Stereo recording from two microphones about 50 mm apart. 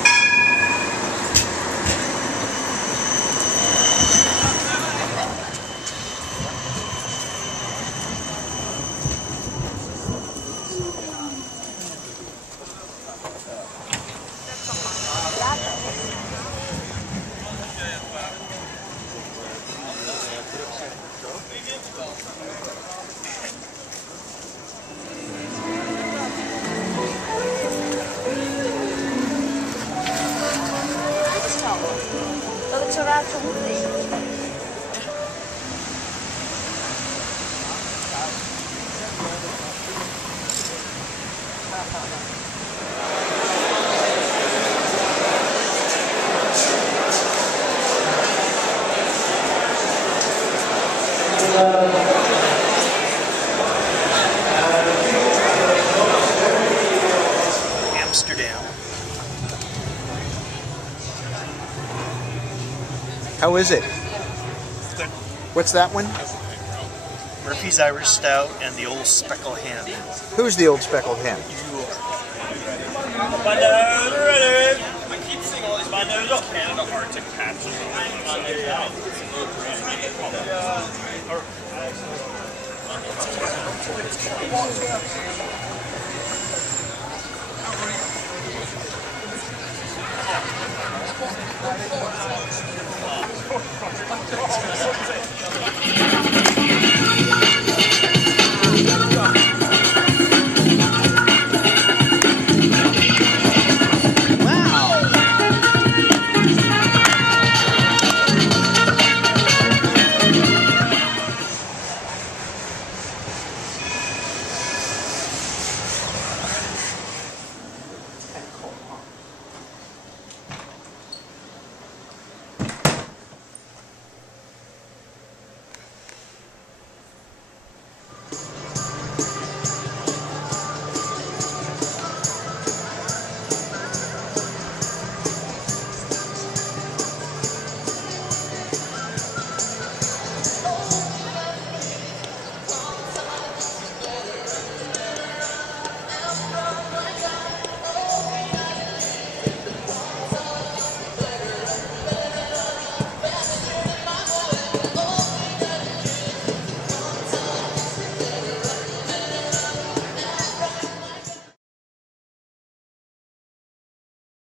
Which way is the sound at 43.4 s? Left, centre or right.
Centre.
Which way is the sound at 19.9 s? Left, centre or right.
Left.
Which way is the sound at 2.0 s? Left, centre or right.
Centre.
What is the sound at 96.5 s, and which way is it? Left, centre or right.
Music, left.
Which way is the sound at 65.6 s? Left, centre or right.
Left.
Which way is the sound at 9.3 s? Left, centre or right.
Left.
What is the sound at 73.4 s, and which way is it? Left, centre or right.
A man's voice, left.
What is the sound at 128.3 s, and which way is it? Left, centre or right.
Music, centre.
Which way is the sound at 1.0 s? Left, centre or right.
Left.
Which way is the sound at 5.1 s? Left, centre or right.
Centre.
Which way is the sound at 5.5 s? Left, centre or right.
Centre.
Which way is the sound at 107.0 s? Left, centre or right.
Left.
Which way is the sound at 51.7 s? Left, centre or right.
Centre.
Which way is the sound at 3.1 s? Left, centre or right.
Left.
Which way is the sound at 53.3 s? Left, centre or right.
Left.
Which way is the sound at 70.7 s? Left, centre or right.
Centre.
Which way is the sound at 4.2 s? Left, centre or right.
Centre.